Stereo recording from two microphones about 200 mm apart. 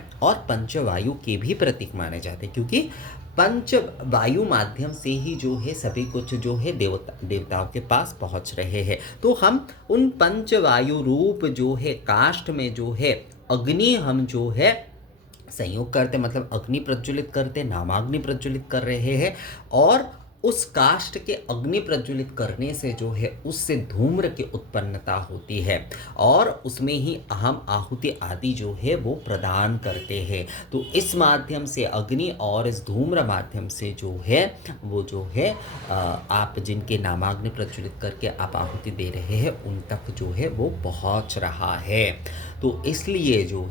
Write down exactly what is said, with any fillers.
और पंचवायु के भी प्रतीक माने जाते हैं, क्योंकि पंच वायु माध्यम से ही जो है सभी कुछ जो है देवता देवताओं के पास पहुंच रहे हैं। तो हम उन पंचवायु रूप जो है काष्ठ में जो है अग्नि हम जो है संयोग करते, मतलब अग्नि प्रज्वलित करते, नामाग्नि प्रज्वलित कर रहे हैं, और उस काष्ठ के अग्नि प्रज्वलित करने से जो है उससे धूम्र की उत्पन्नता होती है और उसमें ही अहम आहुति आदि जो है वो प्रदान करते हैं। तो इस माध्यम से अग्नि और इस धूम्र माध्यम से जो है वो जो है आप जिनके नामाग्नि प्रज्वलित करके आप आहुति दे रहे हैं उन तक जो है वो पहुंच रहा है। तो इसलिए जो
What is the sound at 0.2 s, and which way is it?
Speech, 40° left (ahead or behind).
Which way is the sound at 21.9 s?
45° left (ahead or behind).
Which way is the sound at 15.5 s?
45° left (ahead or behind).